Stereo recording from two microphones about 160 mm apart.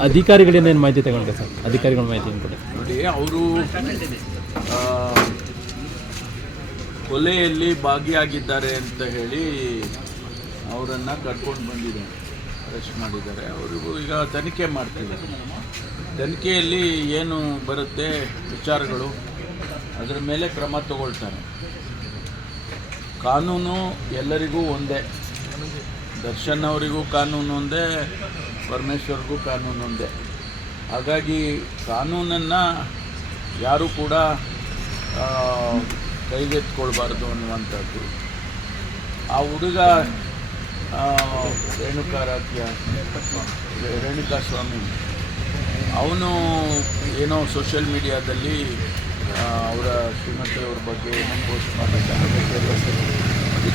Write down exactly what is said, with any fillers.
ಅಧಿಕಾರಿಗಳಿಂದ ಏನು ಮಾಹಿತಿ ತಗೊಂಡ್ರೆ ಸರ್? ಅಧಿಕಾರಿಗಳ ಮಾಹಿತಿ ಏನು ಕೊಡಿ. ನೋಡಿ, ಅವರು ಕೊಲೆಯಲ್ಲಿ ಭಾಗಿಯಾಗಿದ್ದಾರೆ ಅಂತ ಹೇಳಿ ಅವರನ್ನು ಕರ್ಕೊಂಡು ಬಂದಿದ್ದಾರೆ, ಅರೆಸ್ಟ್ ಮಾಡಿದ್ದಾರೆ. ಅವರಿಗೂ ಈಗ ತನಿಖೆ ಮಾಡ್ತಿದ್ದಾರೆ. ತನಿಖೆಯಲ್ಲಿ ಏನು ಬರುತ್ತೆ ವಿಚಾರಗಳು, ಅದರ ಮೇಲೆ ಕ್ರಮ ತಗೊಳ್ತಾರೆ. ಕಾನೂನು ಎಲ್ಲರಿಗೂ ಒಂದೇ. ದರ್ಶನ್ ಅವರಿಗೂ ಕಾನೂನು ಒಂದೇ, ಪರಮೇಶ್ವರ್ಗೂ ಕಾನೂನು ಒಂದೇ. ಹಾಗಾಗಿ ಕಾನೂನನ್ನು ಯಾರೂ ಕೂಡ ಕೈಗೆತ್ಕೊಳ್ಬಾರ್ದು ಅನ್ನುವಂಥದ್ದು. ಆ ಹುಡುಗ ರೇಣುಕಾರಾಧ್ಯ ರೇಣುಕಾ ಸ್ವಾಮಿ ಅವನು ಏನೋ ಸೋಷಿಯಲ್ ಮೀಡಿಯಾದಲ್ಲಿ ಅವರ ಶ್ರೀಮತಿಯವ್ರ ಬಗ್ಗೆ ಪೋಸ್ಟ್ ಮಾಡಿದ್ದಾನೆ.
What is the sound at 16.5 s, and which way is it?
Speech, 35° left (ahead or behind).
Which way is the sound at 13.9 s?
35° left (ahead or behind).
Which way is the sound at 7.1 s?
35° left (ahead or behind).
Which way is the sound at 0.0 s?
40° right (ahead or behind).